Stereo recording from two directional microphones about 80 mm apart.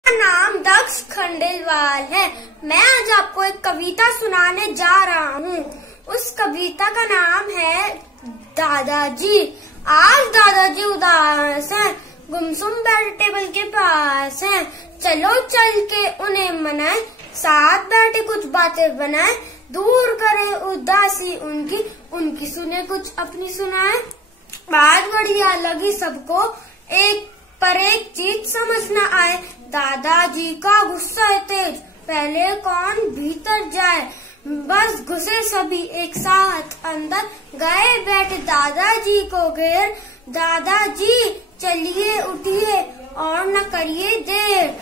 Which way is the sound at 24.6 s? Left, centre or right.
Left.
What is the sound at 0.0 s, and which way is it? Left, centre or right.
A child's voice, left.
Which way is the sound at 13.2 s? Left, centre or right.
Left.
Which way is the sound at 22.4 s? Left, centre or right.
Left.